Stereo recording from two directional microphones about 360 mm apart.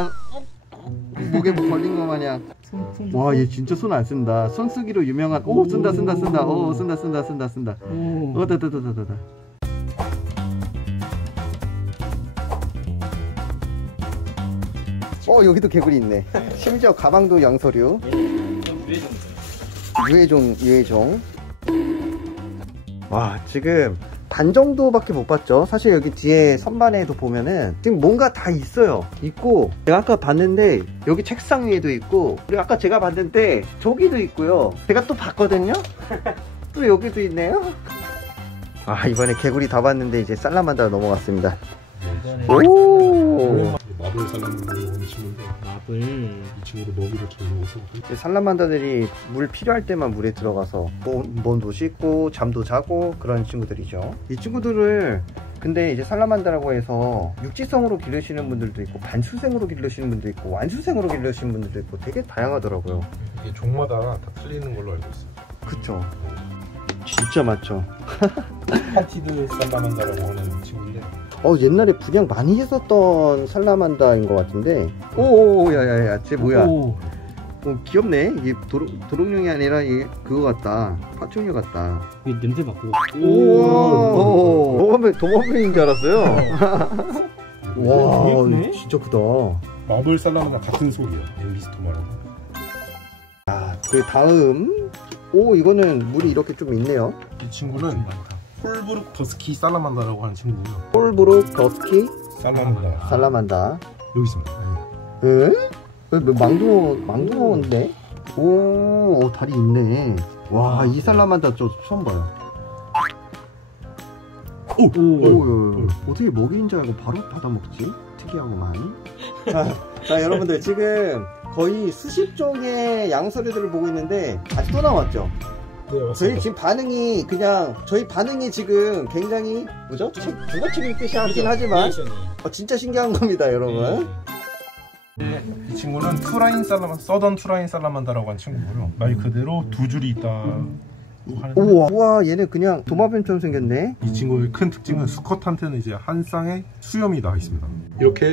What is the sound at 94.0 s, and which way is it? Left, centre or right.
Speech, centre.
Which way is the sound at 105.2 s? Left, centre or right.
Centre.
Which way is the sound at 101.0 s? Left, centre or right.
Centre.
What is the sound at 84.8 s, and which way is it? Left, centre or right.
Speech, centre.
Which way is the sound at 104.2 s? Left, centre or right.
Centre.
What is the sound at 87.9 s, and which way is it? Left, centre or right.
Speech, centre.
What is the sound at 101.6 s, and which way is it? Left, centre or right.
Speech, centre.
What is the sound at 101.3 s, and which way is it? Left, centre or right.
Speech, centre.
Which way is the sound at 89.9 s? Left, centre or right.
Right.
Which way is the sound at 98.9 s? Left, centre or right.
Centre.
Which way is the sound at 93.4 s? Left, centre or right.
Centre.